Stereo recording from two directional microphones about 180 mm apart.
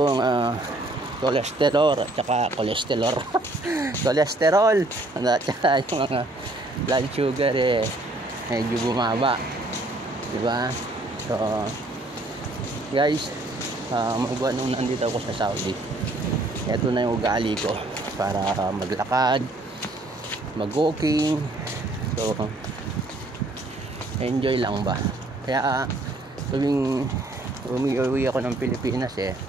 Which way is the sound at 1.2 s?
20° right (ahead or behind).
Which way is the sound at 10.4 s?
25° right (ahead or behind).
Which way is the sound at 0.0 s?
25° right (ahead or behind).